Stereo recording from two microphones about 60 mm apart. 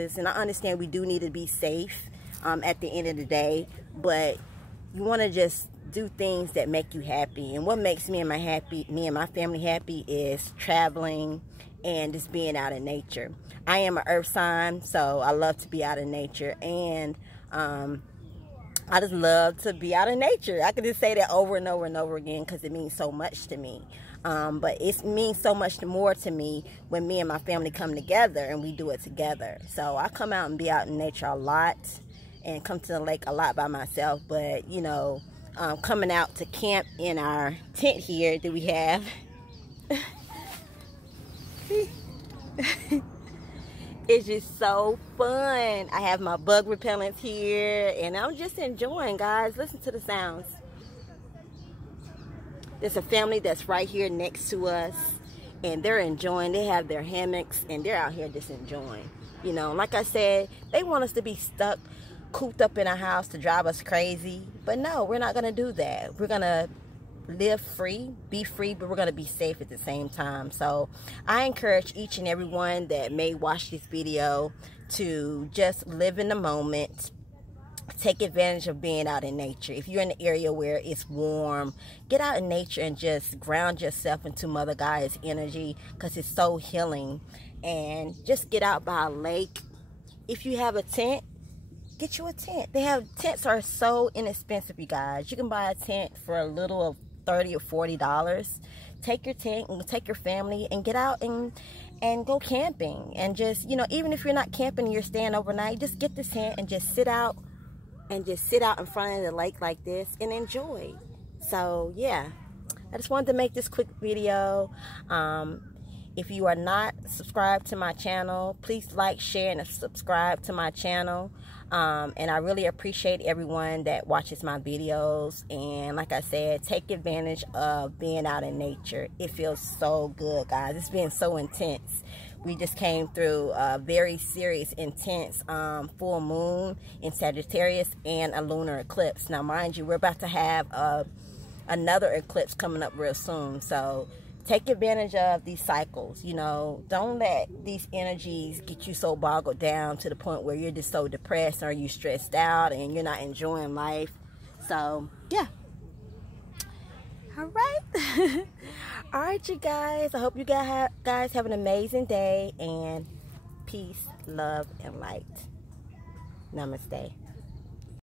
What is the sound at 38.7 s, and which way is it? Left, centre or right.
Speech, centre.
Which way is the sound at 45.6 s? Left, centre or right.
Centre.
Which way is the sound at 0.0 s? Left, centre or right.
Left.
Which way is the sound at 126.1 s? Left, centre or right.
Left.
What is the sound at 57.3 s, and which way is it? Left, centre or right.
Speech, centre.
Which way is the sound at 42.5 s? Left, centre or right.
Centre.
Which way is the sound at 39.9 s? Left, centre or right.
Left.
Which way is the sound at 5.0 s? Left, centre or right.
Left.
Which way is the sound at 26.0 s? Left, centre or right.
Left.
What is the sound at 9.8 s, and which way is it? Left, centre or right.
Speech, centre.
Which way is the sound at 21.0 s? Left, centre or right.
Left.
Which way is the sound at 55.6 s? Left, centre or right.
Left.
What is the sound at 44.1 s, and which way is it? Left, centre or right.
Speech, centre.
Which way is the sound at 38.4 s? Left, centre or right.
Left.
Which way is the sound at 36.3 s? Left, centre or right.
Right.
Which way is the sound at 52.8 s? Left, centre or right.
Centre.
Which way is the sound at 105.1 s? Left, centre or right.
Left.